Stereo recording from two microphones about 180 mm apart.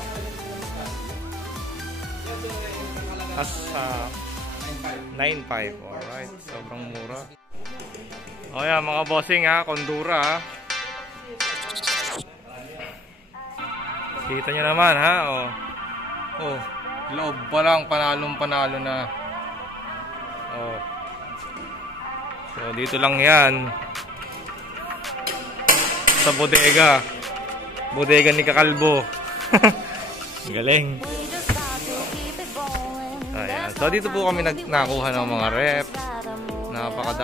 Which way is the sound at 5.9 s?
Centre (ahead or behind).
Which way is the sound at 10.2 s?
Centre (ahead or behind).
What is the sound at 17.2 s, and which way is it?
Speech, centre (ahead or behind).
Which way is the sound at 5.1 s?
25° right (ahead or behind).